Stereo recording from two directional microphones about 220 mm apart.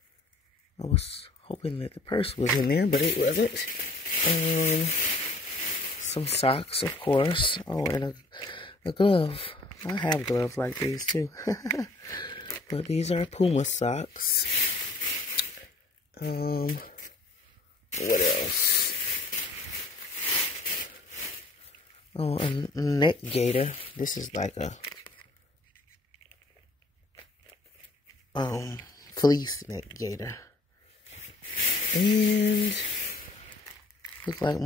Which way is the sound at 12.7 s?
30° left (ahead or behind).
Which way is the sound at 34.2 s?
20° left (ahead or behind).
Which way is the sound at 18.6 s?
45° left (ahead or behind).